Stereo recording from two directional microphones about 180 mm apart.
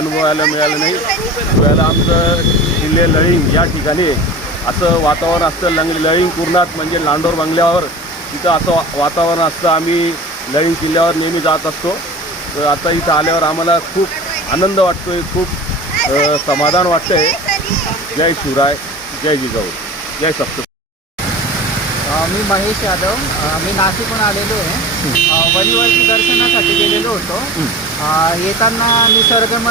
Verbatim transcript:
अनुभवायला मिळालं नाही. त्यावेळेला आमचं किल्ले लळिंग या ठिकाणी असं वातावरण असतं. लंग लळिंग पूर्णात म्हणजे लांडोर बंगल्यावर तिथं असं वातावरण असतं. आम्ही लळिंग किल्ल्यावर नेहमी जात असतो. तर आता इथं आल्यावर आम्हाला खूप आनंद वाटतो आहे, खूप समाधान वाटतं आहे. जय शिवराय, जय जिजाऊ, जय सप्त. मी महेश यादव, मी नाशिकहून आलेलो आहे. वणीवरती दर्शनासाठी गेलेलो होतो. येताना निसर्ग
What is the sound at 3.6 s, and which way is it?
Speech, 25° left (ahead or behind).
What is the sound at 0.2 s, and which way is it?
Speech, 25° left (ahead or behind).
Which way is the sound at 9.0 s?
25° left (ahead or behind).